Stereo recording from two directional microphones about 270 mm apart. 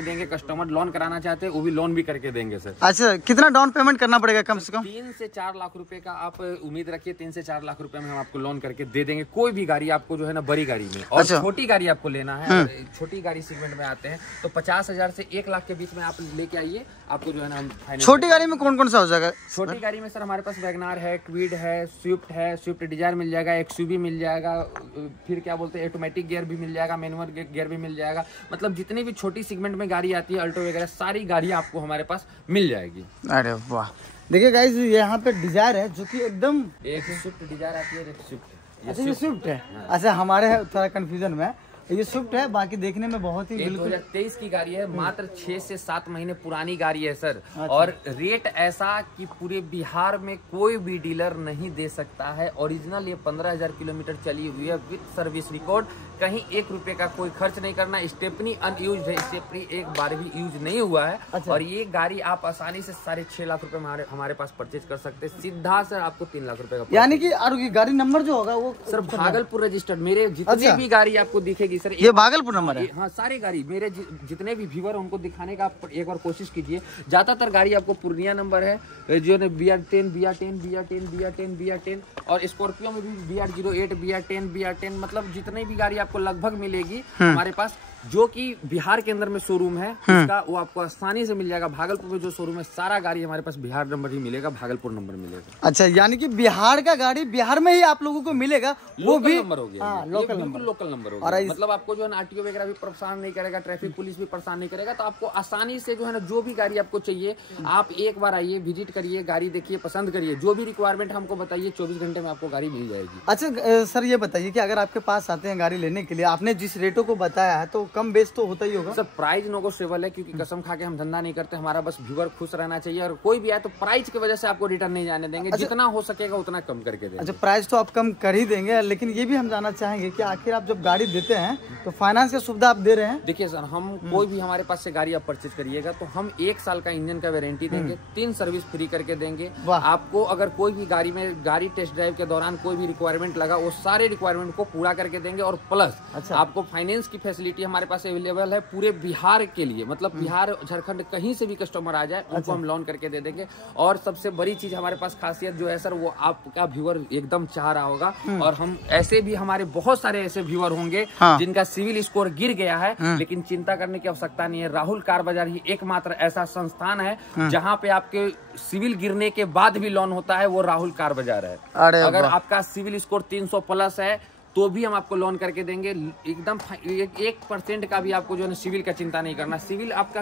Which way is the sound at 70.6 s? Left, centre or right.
Left.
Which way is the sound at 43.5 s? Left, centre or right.
Centre.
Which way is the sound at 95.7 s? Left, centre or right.
Left.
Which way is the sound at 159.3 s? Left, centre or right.
Centre.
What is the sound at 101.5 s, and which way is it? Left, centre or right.
Speech, centre.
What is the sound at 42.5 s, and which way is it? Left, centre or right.
Speech, centre.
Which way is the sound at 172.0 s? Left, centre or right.
Centre.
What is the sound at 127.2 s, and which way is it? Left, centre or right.
Speech, centre.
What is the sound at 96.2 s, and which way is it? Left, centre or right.
Speech, centre.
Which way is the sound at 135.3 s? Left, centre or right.
Centre.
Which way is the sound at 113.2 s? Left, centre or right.
Centre.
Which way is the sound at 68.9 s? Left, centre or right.
Centre.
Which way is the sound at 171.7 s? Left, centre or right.
Centre.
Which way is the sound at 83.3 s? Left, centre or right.
Centre.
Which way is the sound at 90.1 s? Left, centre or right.
Centre.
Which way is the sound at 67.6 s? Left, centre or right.
Centre.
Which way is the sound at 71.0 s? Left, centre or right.
Right.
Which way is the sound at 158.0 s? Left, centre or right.
Centre.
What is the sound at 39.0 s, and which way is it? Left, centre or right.
Speech, centre.